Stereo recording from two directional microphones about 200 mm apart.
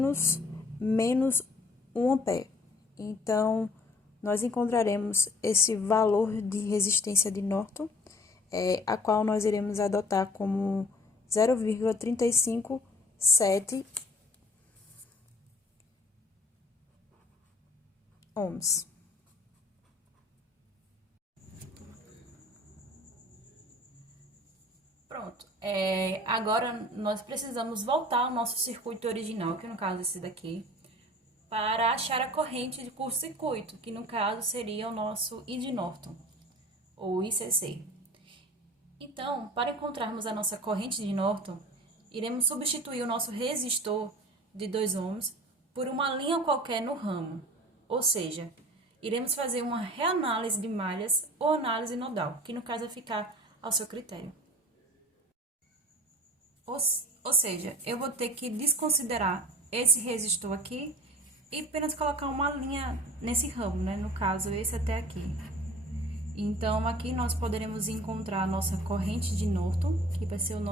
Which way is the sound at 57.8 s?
30° right (ahead or behind).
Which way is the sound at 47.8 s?
30° right (ahead or behind).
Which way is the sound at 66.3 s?
30° right (ahead or behind).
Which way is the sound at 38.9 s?
25° right (ahead or behind).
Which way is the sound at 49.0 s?
25° right (ahead or behind).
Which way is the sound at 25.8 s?
20° right (ahead or behind).